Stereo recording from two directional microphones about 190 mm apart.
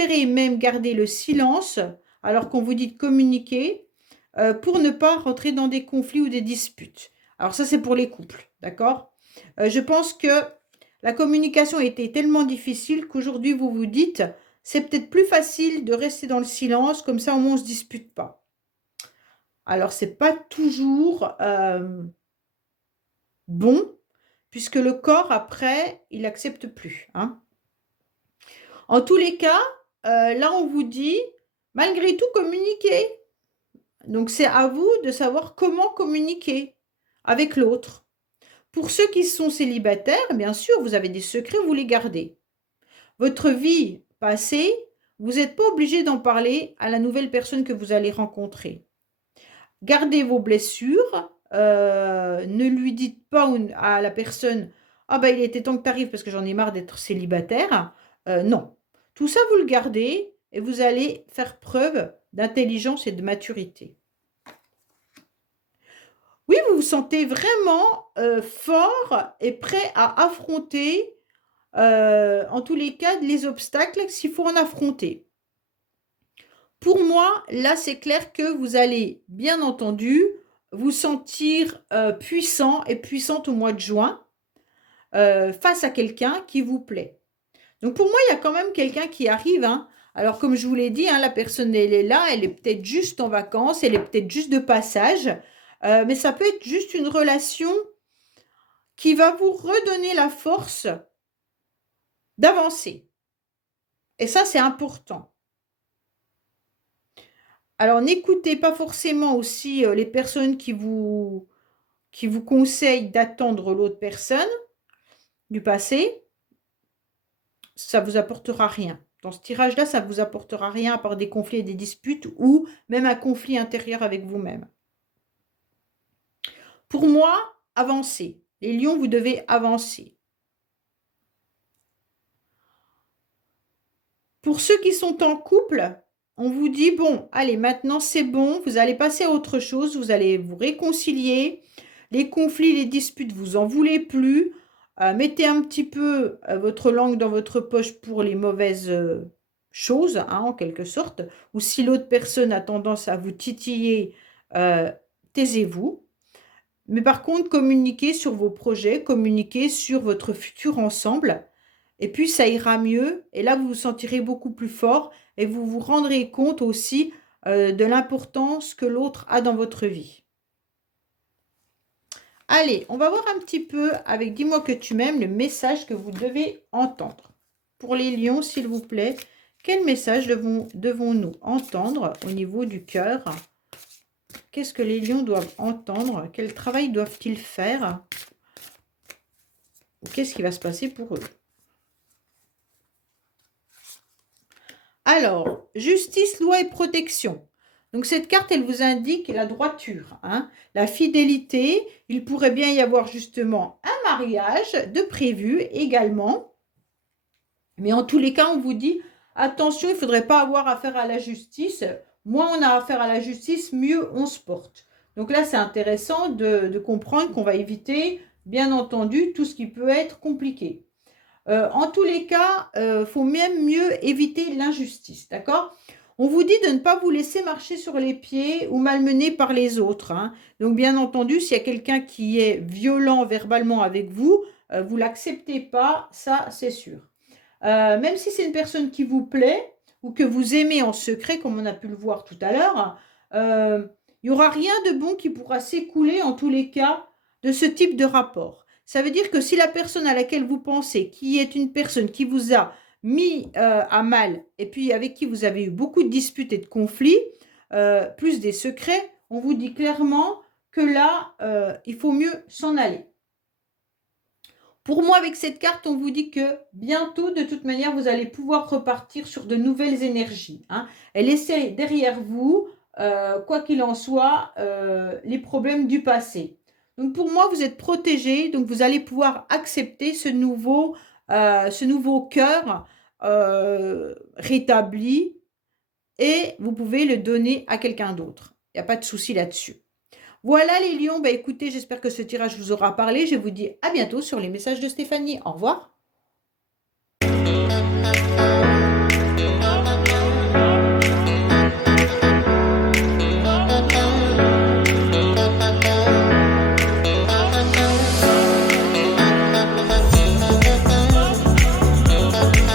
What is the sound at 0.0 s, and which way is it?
Speech, 45° right (ahead or behind).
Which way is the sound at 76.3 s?
45° right (ahead or behind).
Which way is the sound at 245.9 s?
50° right (ahead or behind).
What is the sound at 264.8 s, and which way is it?
Speech, 50° right (ahead or behind).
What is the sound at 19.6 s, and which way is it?
Speech, 45° right (ahead or behind).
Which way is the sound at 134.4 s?
45° right (ahead or behind).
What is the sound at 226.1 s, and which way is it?
Speech, 45° right (ahead or behind).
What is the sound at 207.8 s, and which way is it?
A woman's voice, 50° right (ahead or behind).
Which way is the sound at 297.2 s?
Centre (ahead or behind).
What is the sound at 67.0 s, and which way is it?
Speech, 45° right (ahead or behind).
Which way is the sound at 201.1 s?
45° right (ahead or behind).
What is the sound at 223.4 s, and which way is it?
Speech, 45° right (ahead or behind).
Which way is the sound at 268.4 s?
50° right (ahead or behind).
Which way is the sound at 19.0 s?
45° right (ahead or behind).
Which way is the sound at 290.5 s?
50° right (ahead or behind).